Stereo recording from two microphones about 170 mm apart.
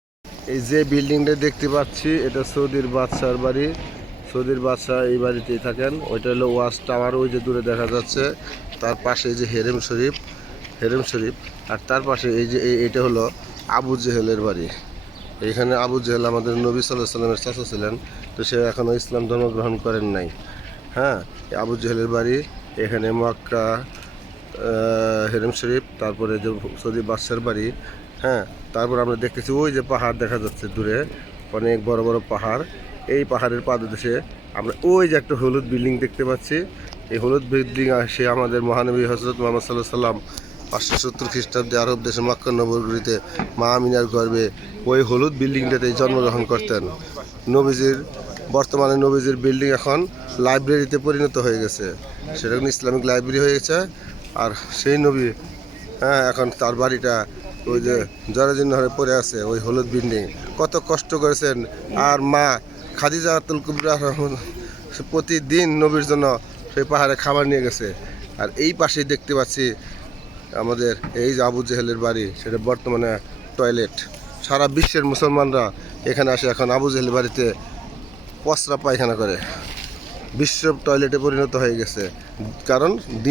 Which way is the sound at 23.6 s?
15° left (ahead or behind).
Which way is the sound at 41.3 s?
Centre (ahead or behind).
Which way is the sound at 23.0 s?
Centre (ahead or behind).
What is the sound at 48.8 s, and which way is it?
Speech, 10° left (ahead or behind).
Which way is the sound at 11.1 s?
Centre (ahead or behind).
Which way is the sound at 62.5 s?
Centre (ahead or behind).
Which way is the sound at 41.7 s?
Centre (ahead or behind).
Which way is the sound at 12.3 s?
10° left (ahead or behind).